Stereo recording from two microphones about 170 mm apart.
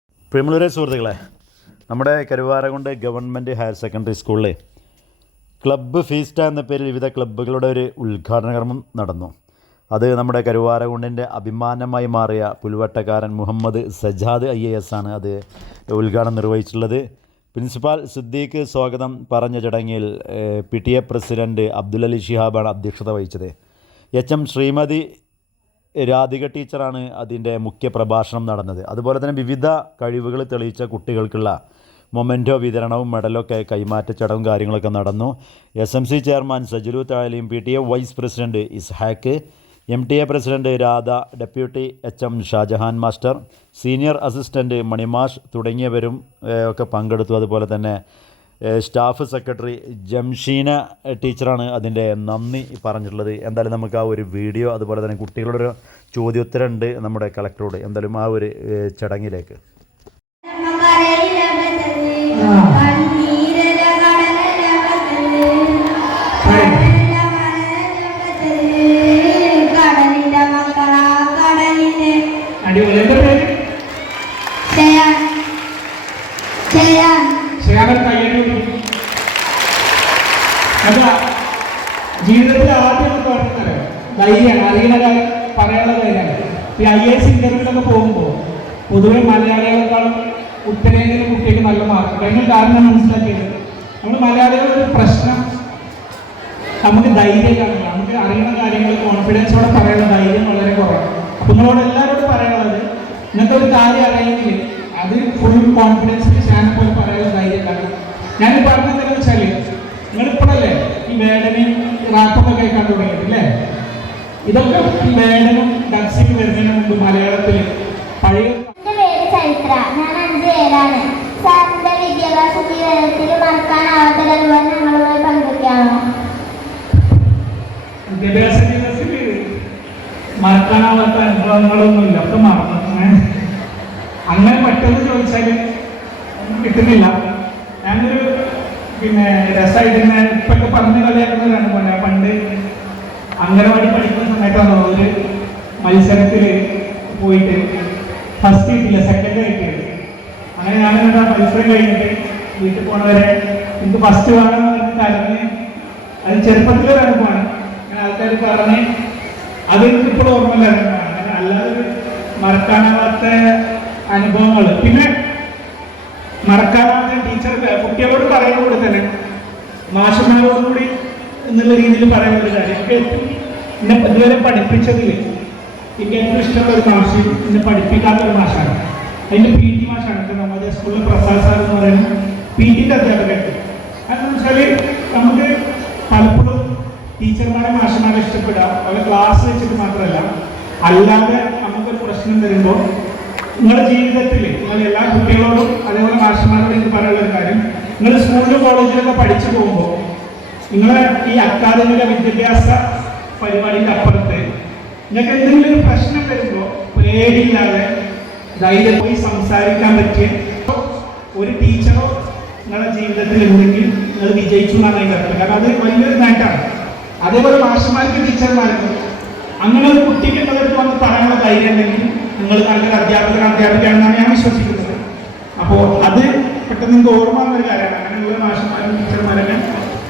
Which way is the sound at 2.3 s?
15° left (ahead or behind).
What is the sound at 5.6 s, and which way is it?
Speech, 30° left (ahead or behind).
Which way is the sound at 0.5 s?
40° left (ahead or behind).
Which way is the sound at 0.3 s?
15° left (ahead or behind).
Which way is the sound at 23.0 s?
30° left (ahead or behind).